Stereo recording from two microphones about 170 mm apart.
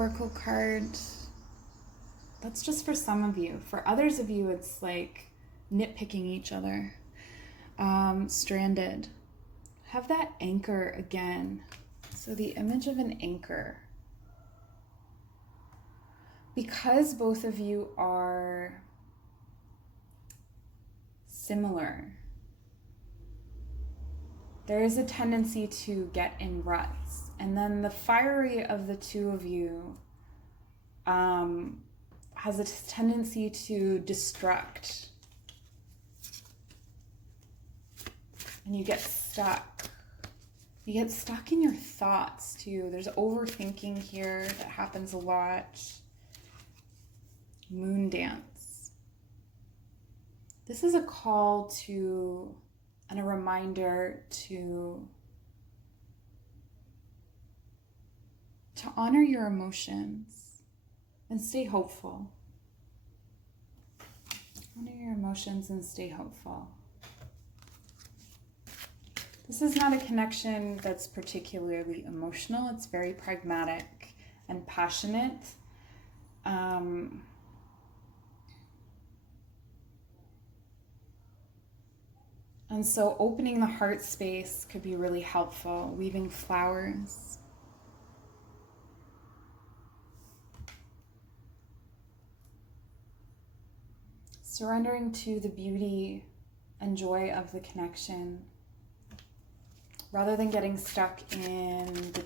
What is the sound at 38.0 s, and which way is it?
Shuffling cards, 60° right (ahead or behind).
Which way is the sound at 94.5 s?
55° right (ahead or behind).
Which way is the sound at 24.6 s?
50° right (ahead or behind).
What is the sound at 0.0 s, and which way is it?
Speech, 55° right (ahead or behind).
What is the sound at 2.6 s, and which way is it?
A woman's voice, 50° right (ahead or behind).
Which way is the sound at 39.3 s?
55° right (ahead or behind).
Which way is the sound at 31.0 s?
55° right (ahead or behind).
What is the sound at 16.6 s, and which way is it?
A woman's voice, 55° right (ahead or behind).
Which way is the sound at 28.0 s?
55° right (ahead or behind).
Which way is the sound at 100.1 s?
55° right (ahead or behind).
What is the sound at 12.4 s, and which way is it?
A woman's voice, 55° right (ahead or behind).